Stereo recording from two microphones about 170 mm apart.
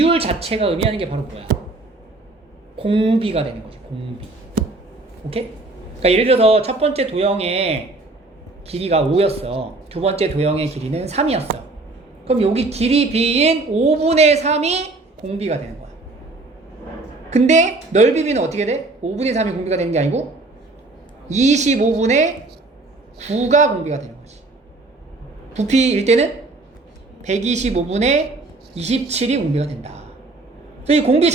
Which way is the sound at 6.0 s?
35° right (ahead or behind).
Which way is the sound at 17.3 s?
45° right (ahead or behind).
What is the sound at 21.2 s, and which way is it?
A woman's voice, 45° right (ahead or behind).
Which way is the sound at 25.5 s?
40° right (ahead or behind).